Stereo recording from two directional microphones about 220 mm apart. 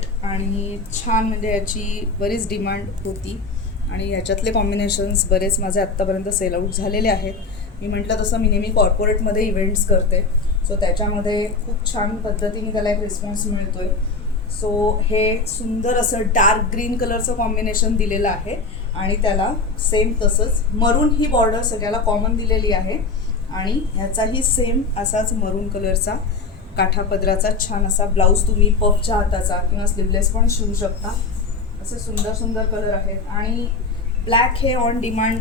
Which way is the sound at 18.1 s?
35° left (ahead or behind).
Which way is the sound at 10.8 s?
20° left (ahead or behind).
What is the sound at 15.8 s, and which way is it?
A woman's voice, 35° left (ahead or behind).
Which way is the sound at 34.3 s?
25° left (ahead or behind).